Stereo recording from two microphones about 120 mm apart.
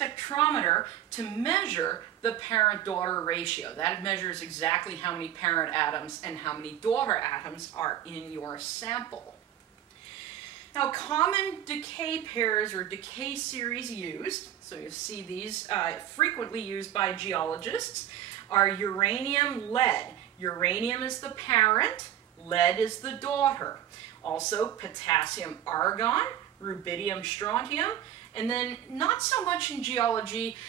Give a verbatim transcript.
spectrometer to measure the parent-daughter ratio. That measures exactly how many parent atoms and how many daughter atoms are in your sample. Now, common decay pairs or decay series used, so you see these uh, frequently used by geologists, are uranium-lead. Uranium is the parent, lead is the daughter. Also potassium-argon, rubidium-strontium, and then not so much in geology,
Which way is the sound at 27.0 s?
45° left (ahead or behind).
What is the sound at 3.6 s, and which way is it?
Speech, 40° left (ahead or behind).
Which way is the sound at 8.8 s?
40° left (ahead or behind).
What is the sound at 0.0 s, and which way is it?
A woman's voice, 40° left (ahead or behind).